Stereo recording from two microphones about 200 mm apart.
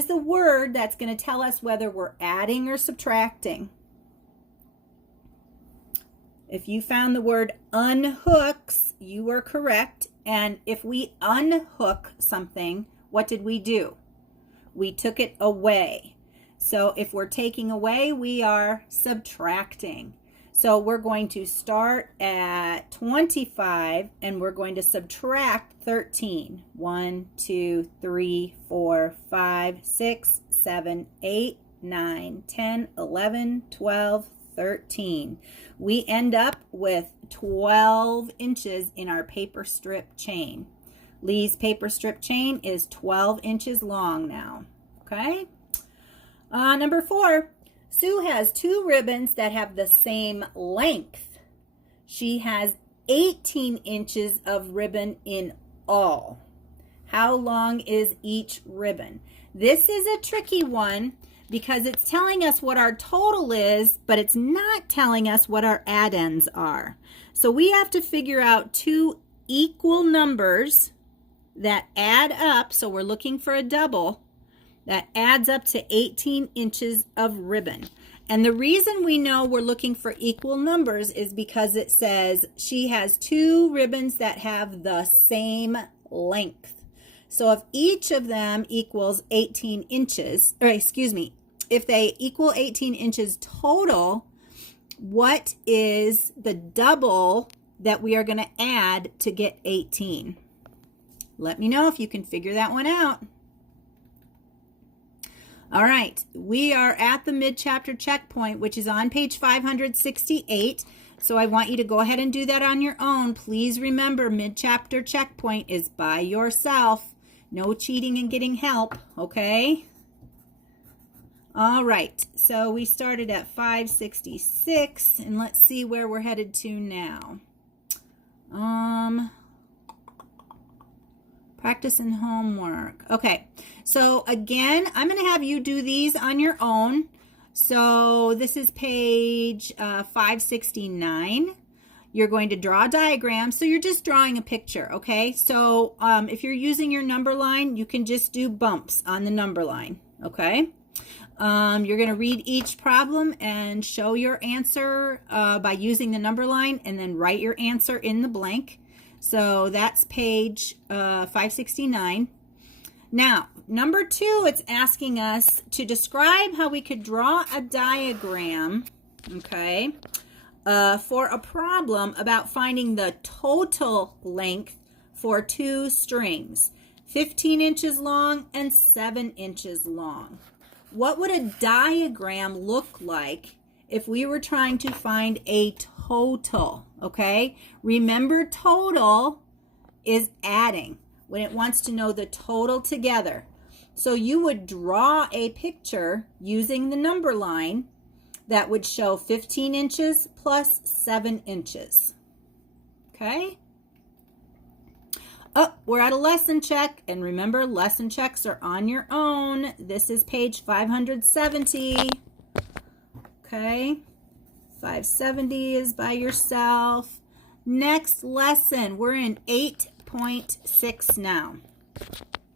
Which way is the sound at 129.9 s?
40° left (ahead or behind).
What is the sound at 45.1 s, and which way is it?
A woman's voice, 30° left (ahead or behind).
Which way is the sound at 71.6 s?
30° left (ahead or behind).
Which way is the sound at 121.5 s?
35° left (ahead or behind).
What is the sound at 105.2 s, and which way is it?
Speech, 40° left (ahead or behind).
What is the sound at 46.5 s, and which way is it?
A woman's voice, 30° left (ahead or behind).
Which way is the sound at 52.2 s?
25° left (ahead or behind).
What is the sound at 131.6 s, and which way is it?
Speech, 40° left (ahead or behind).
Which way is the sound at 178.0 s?
30° left (ahead or behind).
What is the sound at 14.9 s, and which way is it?
A woman's voice, 30° left (ahead or behind).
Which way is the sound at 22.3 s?
30° left (ahead or behind).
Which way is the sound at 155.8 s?
40° left (ahead or behind).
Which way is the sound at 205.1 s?
30° left (ahead or behind).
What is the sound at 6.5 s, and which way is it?
A woman's voice, 35° left (ahead or behind).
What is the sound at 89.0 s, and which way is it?
Speech, 35° left (ahead or behind).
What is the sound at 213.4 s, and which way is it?
A woman's voice, 30° left (ahead or behind).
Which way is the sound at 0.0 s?
30° left (ahead or behind).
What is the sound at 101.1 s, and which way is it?
Speech, 40° left (ahead or behind).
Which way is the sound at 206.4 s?
35° left (ahead or behind).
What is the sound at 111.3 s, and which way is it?
Speech, 40° left (ahead or behind).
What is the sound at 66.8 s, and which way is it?
A woman's voice, 30° left (ahead or behind).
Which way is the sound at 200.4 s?
30° left (ahead or behind).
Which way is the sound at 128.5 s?
40° left (ahead or behind).